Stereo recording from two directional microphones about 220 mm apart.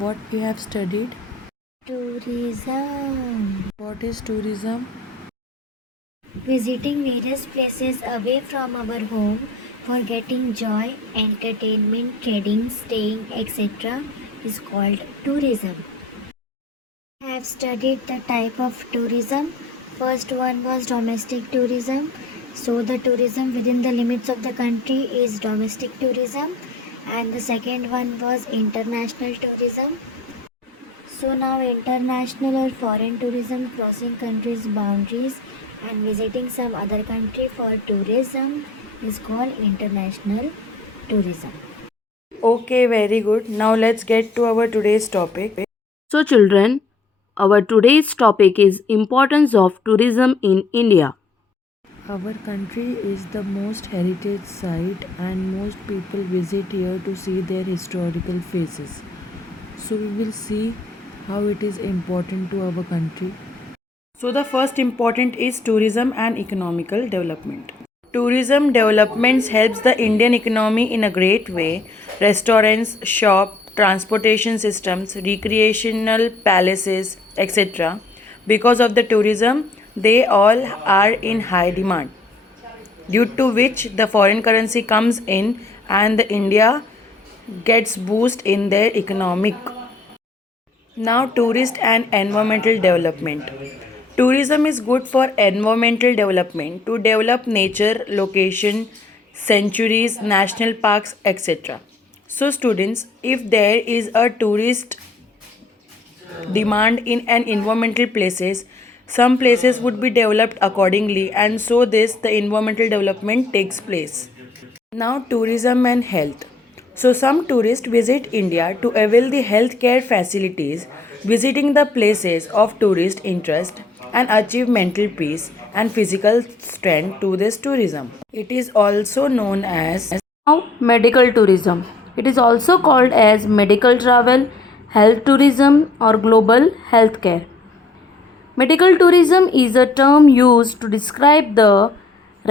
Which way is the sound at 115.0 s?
15° left (ahead or behind).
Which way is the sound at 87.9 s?
10° left (ahead or behind).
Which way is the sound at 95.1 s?
10° left (ahead or behind).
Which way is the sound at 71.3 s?
10° left (ahead or behind).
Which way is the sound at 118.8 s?
10° left (ahead or behind).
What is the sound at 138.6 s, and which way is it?
Speech, 20° left (ahead or behind).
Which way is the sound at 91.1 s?
10° left (ahead or behind).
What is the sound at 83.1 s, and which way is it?
Speech, 10° left (ahead or behind).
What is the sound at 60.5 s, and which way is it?
Speech, 15° left (ahead or behind).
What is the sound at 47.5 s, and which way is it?
Speech, 5° left (ahead or behind).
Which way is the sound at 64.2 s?
10° left (ahead or behind).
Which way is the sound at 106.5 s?
10° left (ahead or behind).